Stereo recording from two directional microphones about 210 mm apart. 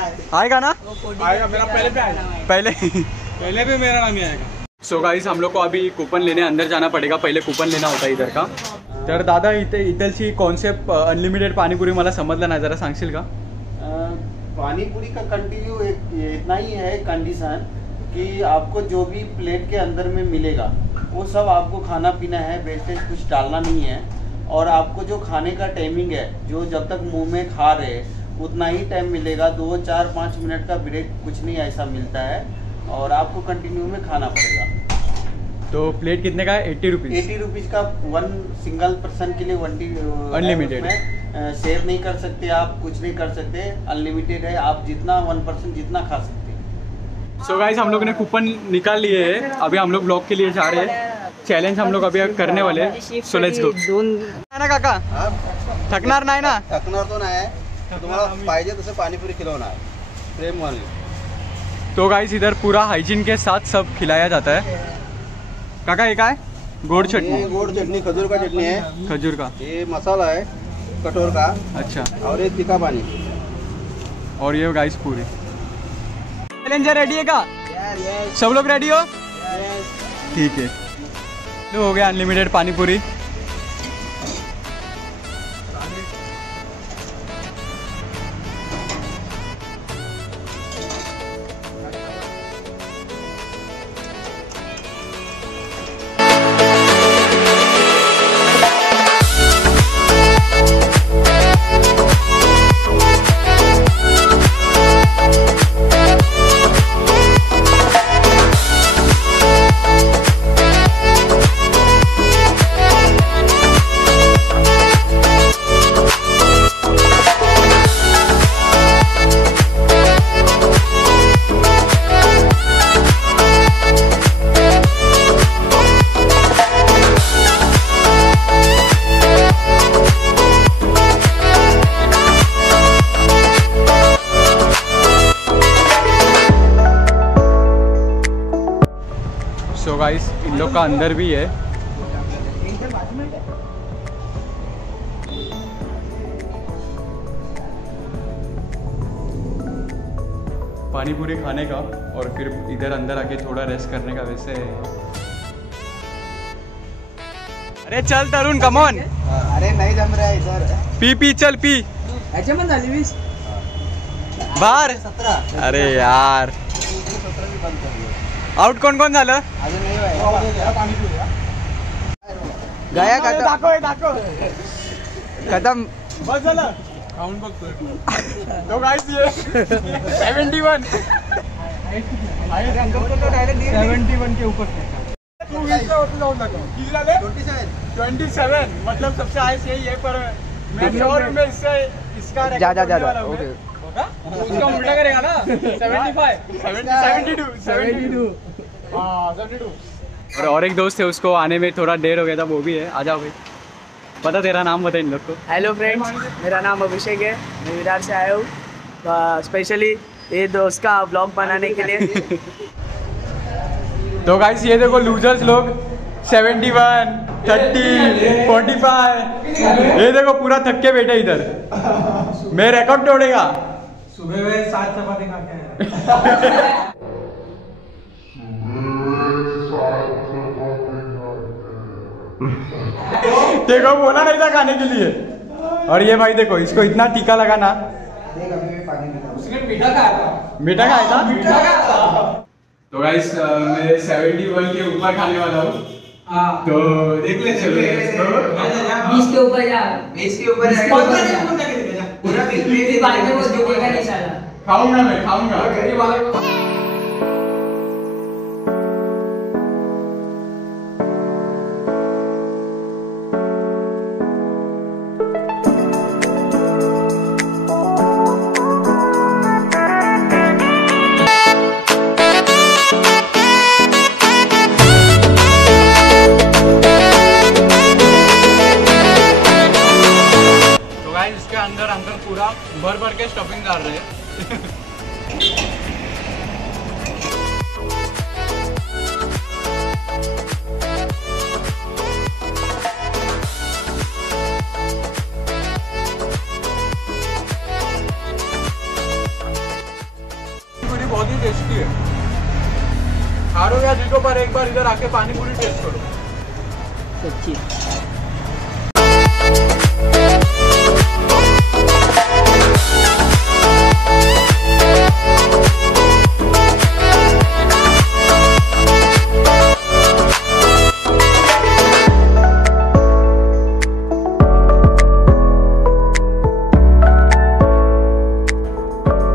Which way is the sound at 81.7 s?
5° left (ahead or behind).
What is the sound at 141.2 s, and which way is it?
Speech, 5° left (ahead or behind).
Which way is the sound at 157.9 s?
5° left (ahead or behind).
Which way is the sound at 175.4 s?
5° left (ahead or behind).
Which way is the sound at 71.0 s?
5° left (ahead or behind).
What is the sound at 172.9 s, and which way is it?
Speech, centre (ahead or behind).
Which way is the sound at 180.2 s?
5° left (ahead or behind).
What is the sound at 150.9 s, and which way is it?
Speech, centre (ahead or behind).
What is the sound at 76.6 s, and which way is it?
Speech, 10° left (ahead or behind).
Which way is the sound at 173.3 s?
15° right (ahead or behind).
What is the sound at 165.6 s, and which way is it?
Speech, 5° left (ahead or behind).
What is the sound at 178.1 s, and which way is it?
Speech, 10° left (ahead or behind).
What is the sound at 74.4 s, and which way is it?
Speech, centre (ahead or behind).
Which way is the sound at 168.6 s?
5° left (ahead or behind).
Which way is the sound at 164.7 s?
5° left (ahead or behind).